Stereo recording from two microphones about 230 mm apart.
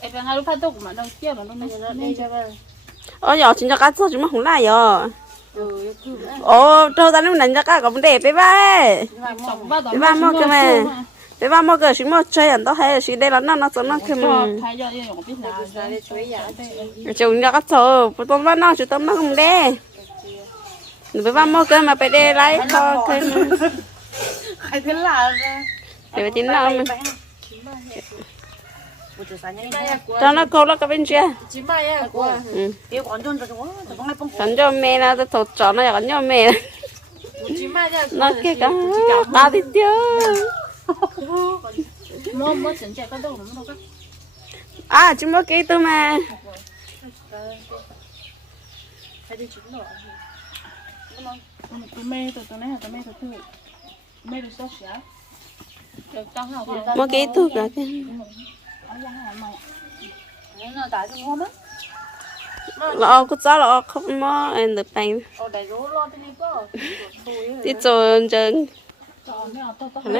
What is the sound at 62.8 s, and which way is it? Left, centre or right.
Speech, centre.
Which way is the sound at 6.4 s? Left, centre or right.
Centre.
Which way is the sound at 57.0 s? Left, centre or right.
Centre.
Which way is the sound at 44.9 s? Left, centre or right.
Centre.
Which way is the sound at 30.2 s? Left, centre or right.
Centre.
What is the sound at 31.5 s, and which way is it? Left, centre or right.
Speech, centre.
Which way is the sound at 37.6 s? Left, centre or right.
Centre.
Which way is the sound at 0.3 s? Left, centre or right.
Centre.